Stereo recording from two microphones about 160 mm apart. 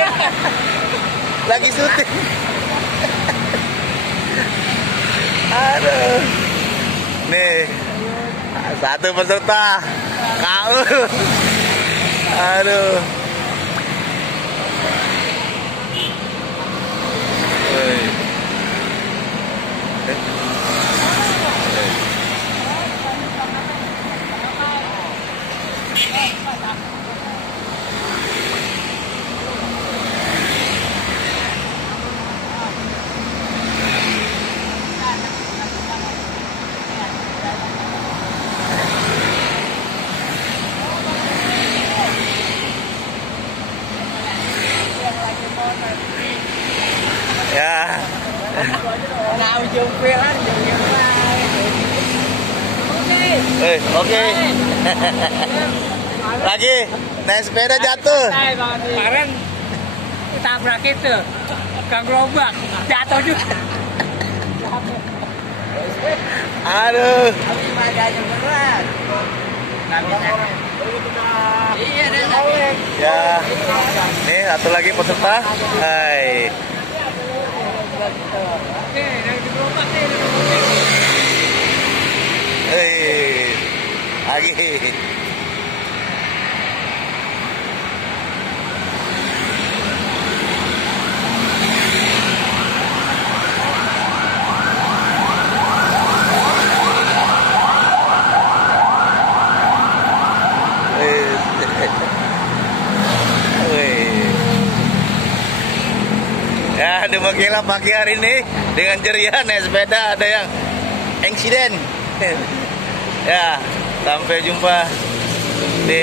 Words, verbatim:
Lagi syuting. Aduh. Nih. Satu peserta. Kau. Aduh. Ya. Nào dùng khuya lắm, dùng nhiều quá. Oke. Oke. Lagi naik sepeda jatuh. Kemarin tabrak itu, gang gerobak, jatuh juga. Aduh. Badannya berat. Iya deh. Ya. Nih satu lagi peserta. Hai. Hei, lagi. Ya, demikianlah pagi hari ini dengan ceria naik sepeda, ada yang insiden. Ya, sampai jumpa di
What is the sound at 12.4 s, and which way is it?
Speech, 20° right (ahead or behind).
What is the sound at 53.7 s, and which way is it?
Speech, 5° right (ahead or behind).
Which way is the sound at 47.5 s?
15° right (ahead or behind).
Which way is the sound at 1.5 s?
25° right (ahead or behind).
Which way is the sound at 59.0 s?
65° right (ahead or behind).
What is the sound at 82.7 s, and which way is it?
Speech, 20° right (ahead or behind).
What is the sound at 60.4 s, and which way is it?
Speech, 90° right.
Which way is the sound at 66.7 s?
10° right (ahead or behind).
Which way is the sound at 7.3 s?
15° right (ahead or behind).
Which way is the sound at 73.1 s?
20° right (ahead or behind).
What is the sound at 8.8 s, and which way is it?
Speech, 10° right (ahead or behind).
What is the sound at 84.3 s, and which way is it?
Speech, 20° right (ahead or behind).